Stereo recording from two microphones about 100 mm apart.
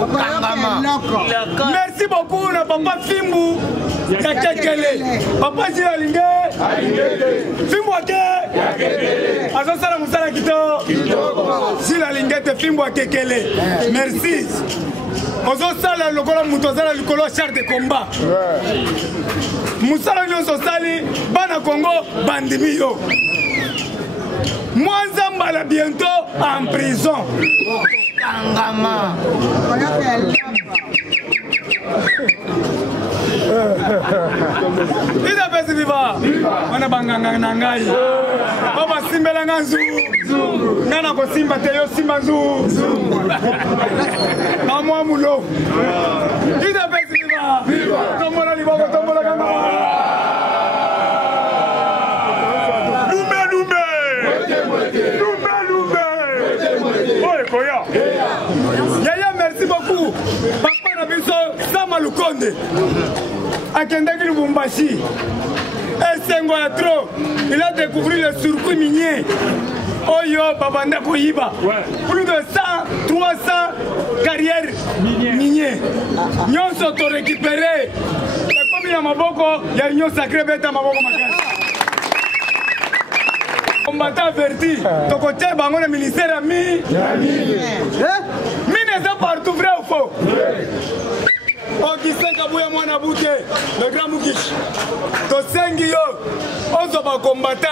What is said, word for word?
Merci beaucoup, le papa Fimbu. Papa si alingue. Fimbu ake. Azo sala musala kito. Si la lingette Fimbu akekele. Merci. Ozo sala lokola mutozala likolo char de combat. Musala nyonso sali bana Congo bandimi yo. Mwanza mbala bientôt en prison. Kangama. Ida pesi viva. Wana banganga nangai. Baba simbela nganzu. Nana ko simba te yo simba nzu. Namwa mulo. Ida pesi viva. Tombola liboko tombola kangama. Yaya, merci beaucoup. Papa Nabiso, Sama Lukonde. Akendaki Lubumbashi. Et Sengoatro, il a découvert le circuit minier. Oyo, Babanda Koyiba. Plus de cent, trois cents carrières minières. Nous sommes récupérés. Et comme il y a Maboko, il y a une sacrée bête à Maboko Makasi. Combattant averti, ton côté, le ministère a mis. Mine ça partout, vrai ou faux? Augustin Kabouya Mwana Bouté, le grand Moukish. Tosengi yo, on se va combattre.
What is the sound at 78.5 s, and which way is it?
Speech, 5° left (ahead or behind).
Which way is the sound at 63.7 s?
5° left (ahead or behind).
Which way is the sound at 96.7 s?
10° left (ahead or behind).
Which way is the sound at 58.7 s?
15° left (ahead or behind).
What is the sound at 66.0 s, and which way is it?
A man's voice, 5° left (ahead or behind).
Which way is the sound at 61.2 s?
15° left (ahead or behind).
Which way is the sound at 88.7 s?
5° left (ahead or behind).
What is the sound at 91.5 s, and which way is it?
A man's voice, 60° left (ahead or behind).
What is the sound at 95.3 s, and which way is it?
A man's voice, 25° left (ahead or behind).